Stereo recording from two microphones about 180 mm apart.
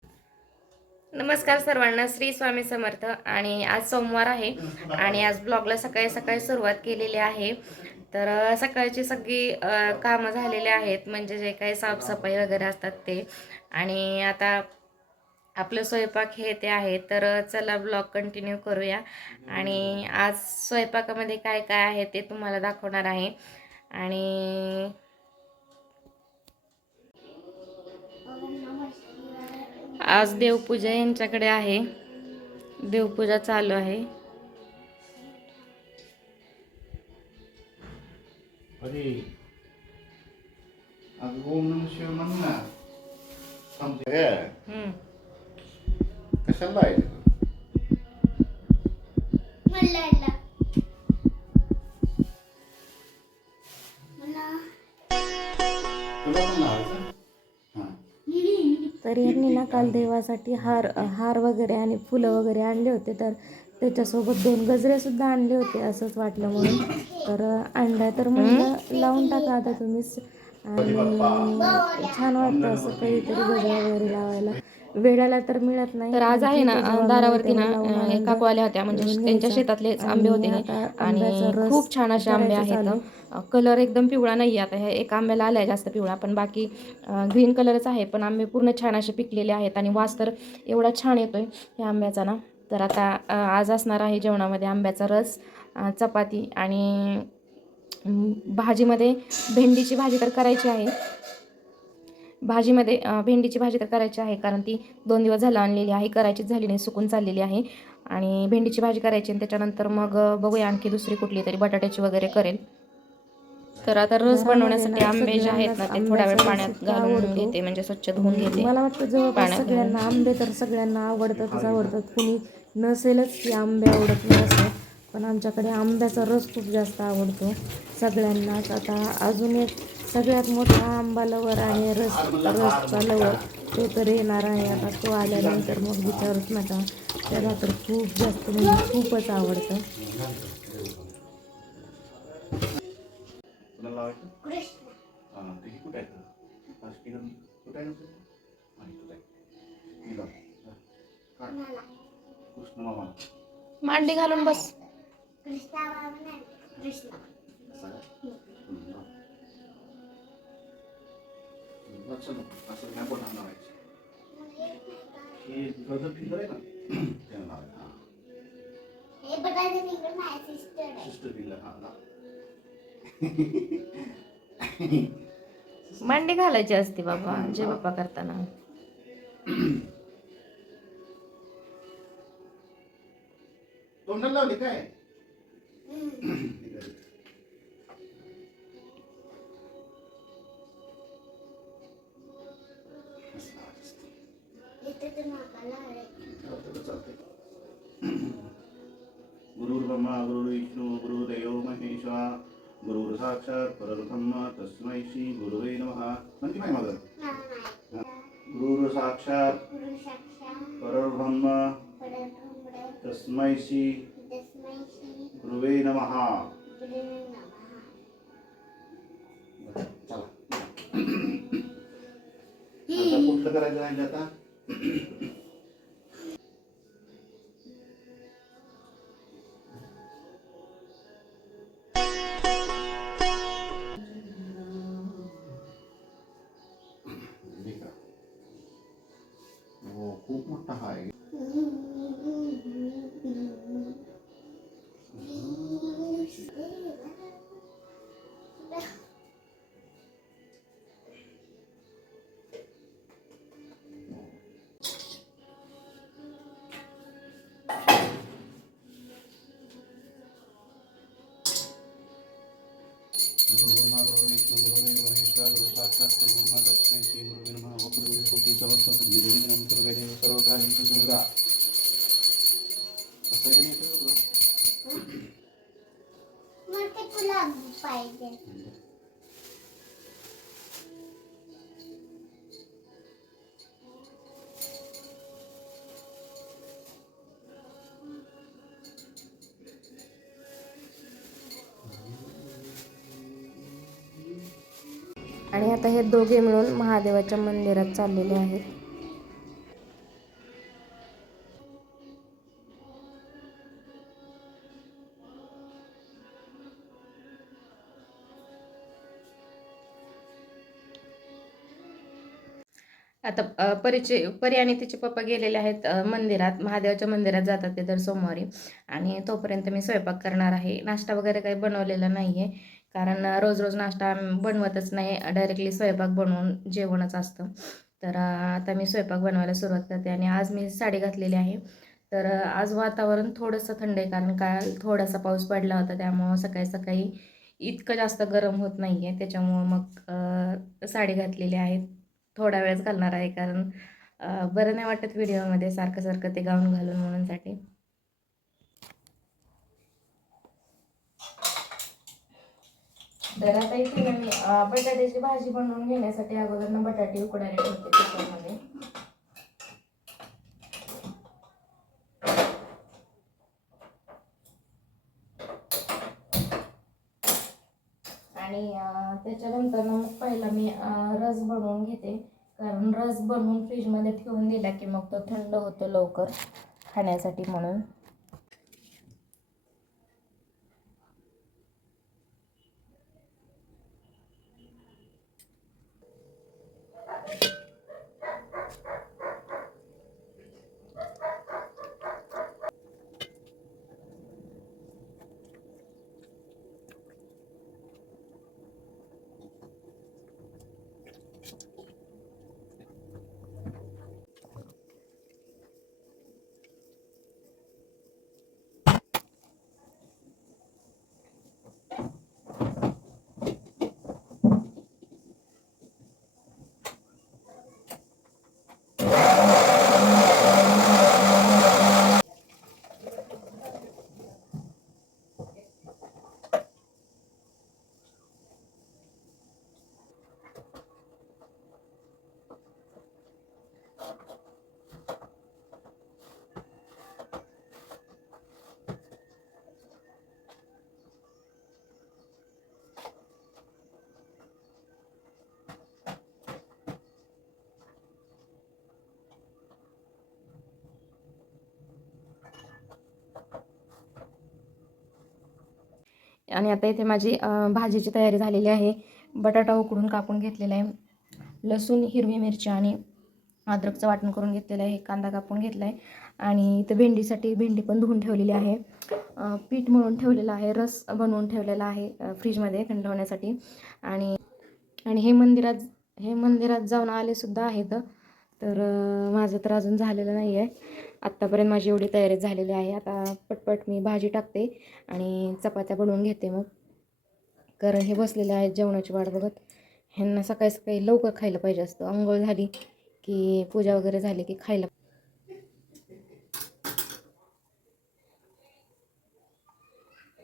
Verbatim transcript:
नमस्कार सर्वांना, श्री स्वामी समर्थ. आणि आज सोमवार आहे आणि आज ब्लॉगला सकाळी सकाळी सुरुवात केलेली आहे. तर सकाळची सगळी कामं झालेली आहेत, म्हणजे जे काही साफसफाई वगैरे असतात ते. आणि आता आपलं स्वयंपाक हे ते आहे. तर चला ब्लॉग कंटिन्यू करूया. आणि आज स्वयंपाकामध्ये काय काय आहे ते तुम्हाला दाखवणार आहे. आणि आज देवपूजा यांच्याकडे आहे, देवपूजा चालू आहे. कशाला आहे तर यांनी ना काल देवासाठी हार हार वगैरे आणि फुलं वगैरे आणले होते. तर त्याच्यासोबत दोन गजरे सुद्धा आणले होते, असंच वाटलं म्हणून तर आणलं. तर म्हणलं लावून टाका आता तुम्हीच, आणि छान वाटतं असं काहीतरी गजरा वगैरे लावायला. वेळाला तर मिळत नाही. तर आज आहे ना दारावरती ना काकू आल्या होत्या, म्हणजे त्यांच्या शेतातले आंबे होते आणि खूप छान असे आंबे आहेत. कलर एकदम पिवळा नाही आता, हे एका आंब्याला आलाय जास्त पिवळा, पण बाकी ग्रीन कलरच आहे. पण आंबे पूर्ण छान असे पिकलेले आहेत आणि वास तर एवढा छान येतोय ह्या आंब्याचा ना. तर आता आज असणार आहे जेवणामध्ये आंब्याचा रस, चपाती आणि भाजीमध्ये भेंडीची भाजी तर करायची आहे. भाजीमध्ये भेंडीची भाजी तर करायची आहे, कारण ती दोन दिवस झालं आणलेली आहे, करायचीच झाली नाही, सुकून चाललेली आहे. आणि भेंडीची भाजी करायची आणि त्याच्यानंतर मग बघूया आणखी दुसरी कुठली तरी बटाट्याची वगैरे करेल. तर आता रस बनवण्यासाठी आंबे जे आहेत ना ते थोड्या वेळ पाण्यात घालून घेते, म्हणजे स्वच्छ धुवून घेते. मला वाटतं जवळपास सगळ्यांना आंबे तर सगळ्यांना आवडतातच आवडतात, कुणी नसेलच की आंबे आवडत नाही असं. पण आमच्याकडे आंब्याचा रस खूप जास्त आवडतो सगळ्यांनाच. आता अजून एक सगळ्यात मोठा आंबा लवर आणि रस रसचा लवर तो तर येणार आहे. आता तो आल्यानंतर मग विचारूच नका, त्याला तर खूप जास्त म्हणजे खूपच आवडतं. मांडी घालून बस. मांडी घालायची असते बाबा जे बाप्पा करताना. तोंडाला लावली काय? गुरुर् ब्रह्मा गुरुर् विष्णू गुरुर्देवो महेश्वरा गुरुर् साक्षात् परब्रह्म तस्मै श्री गुरुवे नमः. म्हणते नाही माझं. गुरुर् साक्षात् परब्रह्म तस्मै श्री गुरुवे नमः. चला आता कुठलं करायचं आहे आता? खूप मोठा आहे. आणि आता हे दोघे मिळून महादेवाच्या मंदिरात चाललेले आहेत. आता परीचे परी आणि तिचे पप्पा गेलेले आहेत मंदिरात, महादेवाच्या मंदिरात जातात ते दर सोमवारी. आणि तोपर्यंत मी स्वयंपाक करणार आहे. नाश्ता वगैरे काही बनवलेला नाही आहे, कारण रोज रोज नाश्ता बनवतच नाही, डायरेक्टली स्वयंपाक बनवून जेवणच असतं. तर आता मी स्वयंपाक बनवायला सुरुवात करते. आणि आज मी साडी घातलेली आहे. तर आज वातावरण थोडंसं थंड आहे, कारण काल थोडासा पाऊस पडला होता, त्यामुळं सकाळी सकाळी इतकं जास्त गरम होत नाही आहे. त्याच्यामुळं मग साडी घातलेली आहे. थोडा वेळच घालणार आहे, कारण बरं नाही वाटत व्हिडिओमध्ये सारखं सारखं ते गाऊन घालून, म्हणूनसाठी. तर आता इथे मी बटाट्याची भाजी बनवून घेण्यासाठी अगोदर बटाटे उकडायला ठेवते कुकरमध्ये. आणि त्याच्यानंतर मग पहिला मी रस बनवून घेते, कारण रस बनवून फ्रीजमध्ये ठेवून दिला की मग तो थंड होतो लवकर खाण्यासाठी, म्हणून. आणि आता इथे माझी भाजीची तयारी झालेली आहे. बटाटा उकडून कापून घेतलेला आहे, लसूण, हिरवी मिरची आणि अद्रकचं वाटण करून घेतलेलं आहे, कांदा कापून घेतला आहे. आणि इथे भेंडीसाठी भेंडी पण धुवून ठेवलेली आहे, पीठ मळून ठेवलेलं आहे, रस बनवून ठेवलेला आहे फ्रीजमध्ये थंड होण्यासाठी. आणि आणि हे मंदिरात हे मंदिरात जाऊन आलेसुद्धा आहेत. तर माझं तर अजून झालेलं नाही आहे. आत्तापर्यंत माझी एवढी तयारी झालेली आहे. आता पटपट मी भाजी टाकते आणि चपात्या बनवून घेते मग, कारण हे बसलेले आहेत जेवणाची वाट बघत. ह्यांना सकाळी सकाळी लवकर खायला पाहिजे असतं. अंघोळ झाली की पूजा वगैरे झाली की खायला.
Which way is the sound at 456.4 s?
10° left (ahead or behind).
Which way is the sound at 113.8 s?
5° left (ahead or behind).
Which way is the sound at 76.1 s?
Centre (ahead or behind).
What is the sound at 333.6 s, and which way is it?
A woman's voice, 5° left (ahead or behind).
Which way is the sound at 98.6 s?
Centre (ahead or behind).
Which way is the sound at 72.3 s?
10° right (ahead or behind).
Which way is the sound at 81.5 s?
10° right (ahead or behind).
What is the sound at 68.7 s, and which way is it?
A woman's voice, 15° right (ahead or behind).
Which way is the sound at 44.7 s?
5° right (ahead or behind).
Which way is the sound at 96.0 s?
Centre (ahead or behind).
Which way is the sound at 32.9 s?
Centre (ahead or behind).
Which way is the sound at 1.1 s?
10° left (ahead or behind).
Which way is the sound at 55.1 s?
Centre (ahead or behind).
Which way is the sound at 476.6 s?
10° left (ahead or behind).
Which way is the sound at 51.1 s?
Centre (ahead or behind).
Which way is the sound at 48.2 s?
5° right (ahead or behind).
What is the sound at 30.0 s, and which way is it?
A woman's voice, centre (ahead or behind).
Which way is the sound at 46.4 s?
10° left (ahead or behind).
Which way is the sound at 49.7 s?
35° left (ahead or behind).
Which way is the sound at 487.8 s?
Centre (ahead or behind).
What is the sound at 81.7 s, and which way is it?
A woman's voice, centre (ahead or behind).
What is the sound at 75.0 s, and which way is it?
A woman's voice, 15° right (ahead or behind).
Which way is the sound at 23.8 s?
Centre (ahead or behind).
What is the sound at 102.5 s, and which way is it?
Speech, 5° left (ahead or behind).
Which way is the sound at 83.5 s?
Centre (ahead or behind).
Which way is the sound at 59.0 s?
10° right (ahead or behind).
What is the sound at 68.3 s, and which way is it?
Speech, 10° left (ahead or behind).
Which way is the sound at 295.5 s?
15° right (ahead or behind).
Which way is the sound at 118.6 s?
15° right (ahead or behind).